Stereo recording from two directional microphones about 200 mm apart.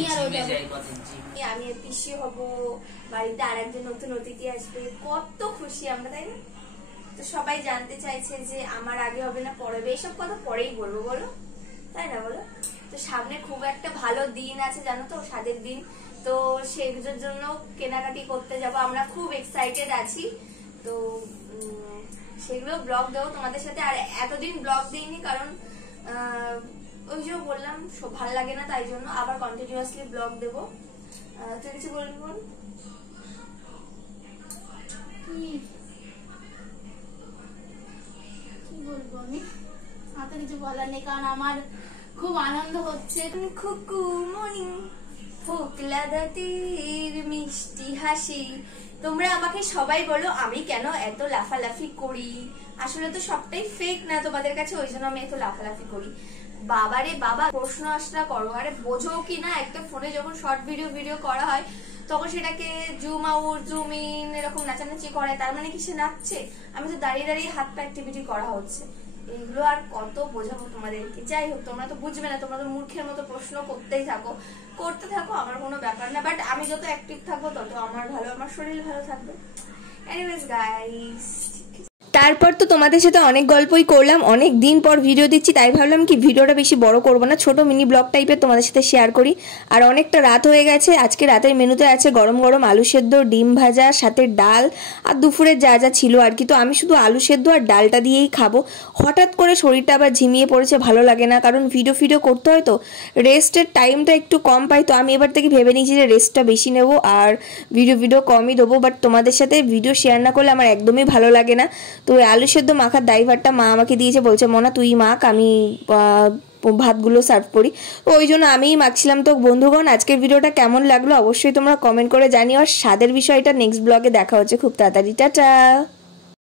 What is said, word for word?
আমি পিসি হব, বাড়িতে আর একজন নতুন অতিথি আসবে, কত খুশি আমরা, তাই না? তো সবাই জানতে চাইছে যে আমার আগে হবে না পরে হবে, এইসব কথা পরেই বলবো বলো, তাই না বলো? তো সামনে খুব একটা ভালো দিন আছে জানো তো, স্বাদের দিন, তো সেগুলোর জন্য কেনাকাটি করতে যাব, আমরা খুব এক্সাইটেড আছি। তো সেগুলো ব্লগ দেবো তোমাদের সাথে। আর এতদিন ব্লগ দিইনি কারণ ওই যে বললাম ভালো লাগে না, তাই জন্য আবার কন্টিনিউয়াসলি ব্লগ দেবো। তুই কিছু বলবি বল? কি বলবো আমি, আমার তো কিছু বলার নেই, কারণ আমার খুব আনন্দ হচ্ছে। খুকু মনি ফোকলা দাঁতের মিষ্টি হাসি, তোমরা আমাকে সবাই বলো আমি কেন এত লাফালাফি করি, আসলে তো সবটাই ফেক না তোমাদের কাছে, ওই জন্য আমি এত লাফালাফি করি। বাবারে বাবা প্রশ্ন আসলা করো, আরে বোঝো কি না, একটা ফোনে যখন শর্ট ভিডিও ভিডিও করা হয় তখন সেটাকে জুম আউট জুম ইন এরকম নাচানাচি করে, তার মানে কি সে নাচছে? আমি তো দাঁড়িয়ে দাঁড়িয়ে হাত পা অ্যাক্টিভিটি করা হচ্ছে, এইগুলো আর কত বোঝাবো তোমাদেরকে? যাই হোক, তোমরা তো বুঝবে না, তোমরা তো মূর্খের মতো প্রশ্ন করতেই থাকো, করতে থাকো, আমার কোনো ব্যাপার না। বাট আমি যত অ্যাক্টিভ থাকবো তত আমার ভালো, আমার শরীর ভালো থাকবে। এনিওয়েজ গাইস, তারপর তো তোমাদের সাথে অনেক গল্পই করলাম, অনেক দিন পর ভিডিও দিচ্ছি, তাই ভাবলাম কি ভিডিওটা বেশি বড় করবো না, ছোট মিনি ব্লগ টাইপের তোমাদের সাথে শেয়ার করি। আর অনেকটা রাত হয়ে গেছে, আজকে রাতের মেনুতে আছে গরম গরম আলু সেদ্ধ, ডিম ভাজা, সাথে ডাল, আর দুপুরের যা যা ছিল আর কি। তো আমি শুধু আলু সেদ্ধ আর ডালটা দিয়েই খাবো। হঠাৎ করে শরীরটা আবার ঝিমিয়ে পড়েছে, ভালো লাগে না, কারণ ভিডিও ফিডিও করতে হয় তো রেস্টের টাইমটা একটু কম পাই। তো আমি এবার থেকে ভেবে নিয়েছি যে রেস্টটা বেশি নেবো আর ভিডিও ভিডিও কমই দেবো। বাট তোমাদের সাথে ভিডিও শেয়ার না করলে আমার একদমই ভালো লাগে না। তো ওই আলু সেদ্ধ মাখার দায়ভারটা মা আমাকে দিয়েছে, বলছে মনা তুই মাখ, আমি ভাতগুলো সার্ভ করি। তো ওই জন্য আমিই মাখছিলাম। তো বন্ধুগণ, আজকের ভিডিওটা কেমন লাগলো অবশ্যই তোমরা কমেন্ট করে জানিও। আর স্বাদের বিষয়টা নেক্সট ব্লগে দেখা হচ্ছে খুব তাড়াতাড়ি। টাটা।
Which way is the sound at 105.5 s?
50° left (ahead or behind).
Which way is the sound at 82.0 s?
55° left (ahead or behind).